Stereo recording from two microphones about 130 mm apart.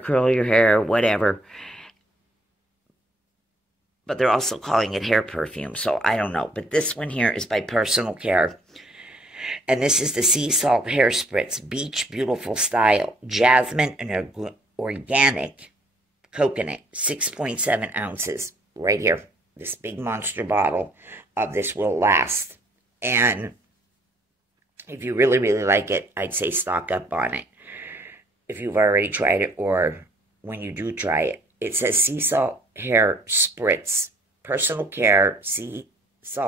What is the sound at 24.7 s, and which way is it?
Speech, 20° right (ahead or behind).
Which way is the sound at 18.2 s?
20° right (ahead or behind).